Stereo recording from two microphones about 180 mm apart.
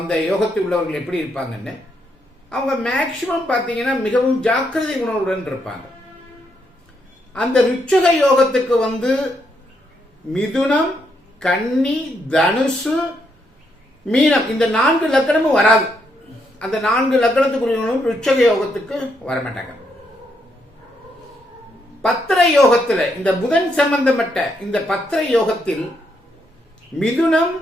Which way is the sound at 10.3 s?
5° left (ahead or behind).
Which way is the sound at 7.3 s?
5° left (ahead or behind).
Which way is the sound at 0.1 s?
Centre (ahead or behind).